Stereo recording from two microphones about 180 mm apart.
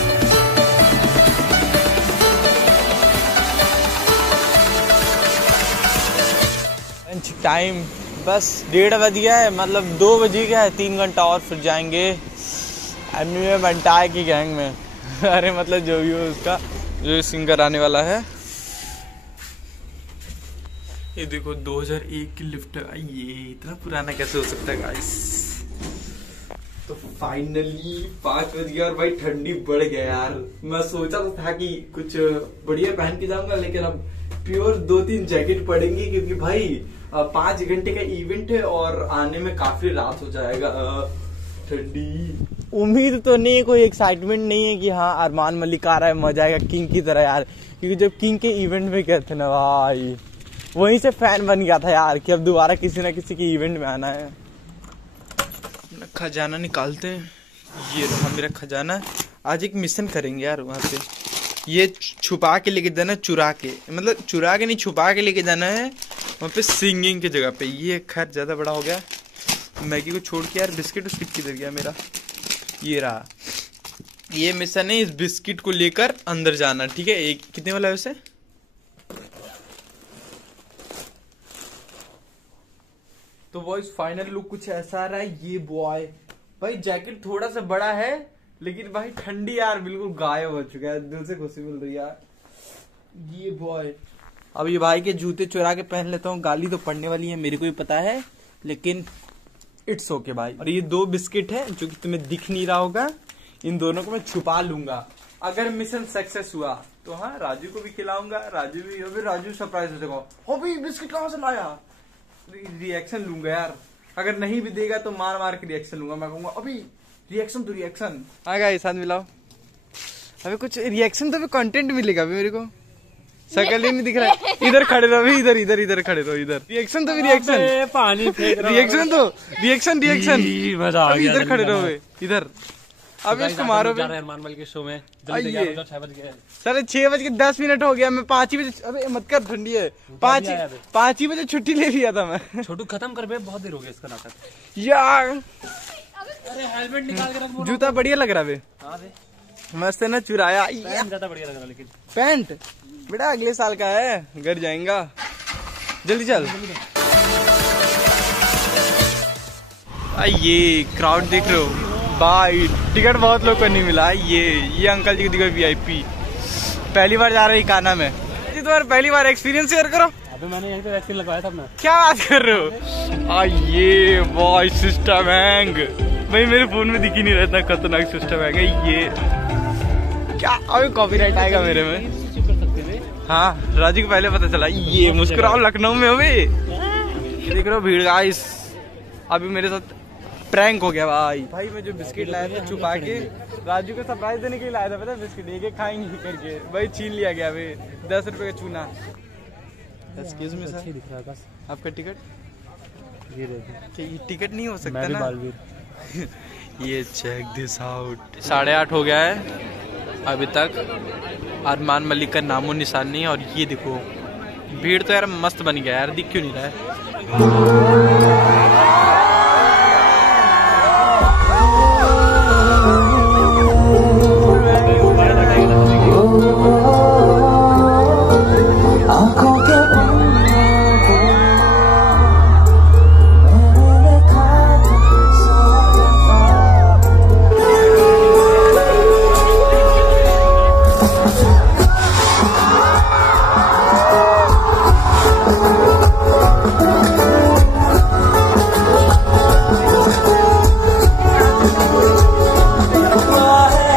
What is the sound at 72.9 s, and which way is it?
Speech, 15° right (ahead or behind).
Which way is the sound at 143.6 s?
15° right (ahead or behind).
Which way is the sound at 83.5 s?
5° right (ahead or behind).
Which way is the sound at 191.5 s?
15° right (ahead or behind).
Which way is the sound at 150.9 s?
20° right (ahead or behind).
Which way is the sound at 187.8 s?
5° right (ahead or behind).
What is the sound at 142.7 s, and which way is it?
Speech, 5° left (ahead or behind).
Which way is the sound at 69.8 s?
15° right (ahead or behind).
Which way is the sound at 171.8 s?
5° right (ahead or behind).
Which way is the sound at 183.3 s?
20° right (ahead or behind).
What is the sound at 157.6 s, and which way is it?
Music, centre (ahead or behind).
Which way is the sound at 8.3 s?
15° right (ahead or behind).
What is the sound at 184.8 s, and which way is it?
Speech, 40° right (ahead or behind).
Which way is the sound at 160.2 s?
5° right (ahead or behind).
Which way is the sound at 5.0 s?
Centre (ahead or behind).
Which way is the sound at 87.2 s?
10° right (ahead or behind).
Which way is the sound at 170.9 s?
20° right (ahead or behind).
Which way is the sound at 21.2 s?
5° left (ahead or behind).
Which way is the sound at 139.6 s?
15° left (ahead or behind).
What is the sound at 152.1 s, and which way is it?
Speech, 25° right (ahead or behind).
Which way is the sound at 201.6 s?
25° left (ahead or behind).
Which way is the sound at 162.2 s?
15° right (ahead or behind).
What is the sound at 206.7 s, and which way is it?
Speech, 5° right (ahead or behind).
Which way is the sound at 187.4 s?
15° right (ahead or behind).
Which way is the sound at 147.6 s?
5° right (ahead or behind).